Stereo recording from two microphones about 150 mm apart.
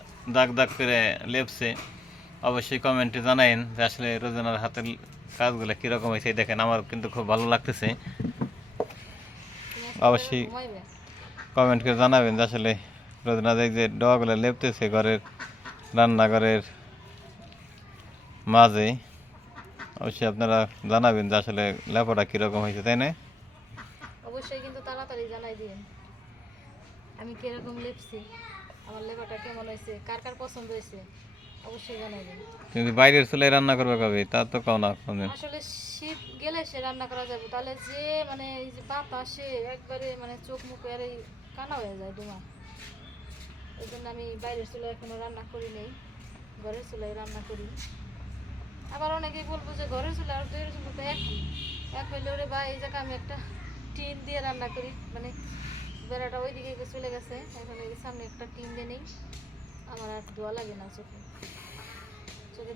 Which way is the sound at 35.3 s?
25° right (ahead or behind).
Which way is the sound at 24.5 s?
25° right (ahead or behind).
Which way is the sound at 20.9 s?
5° right (ahead or behind).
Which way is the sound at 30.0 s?
25° right (ahead or behind).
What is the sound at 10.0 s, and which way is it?
Speech, 10° right (ahead or behind).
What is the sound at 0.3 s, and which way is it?
Speech, centre (ahead or behind).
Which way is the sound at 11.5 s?
5° right (ahead or behind).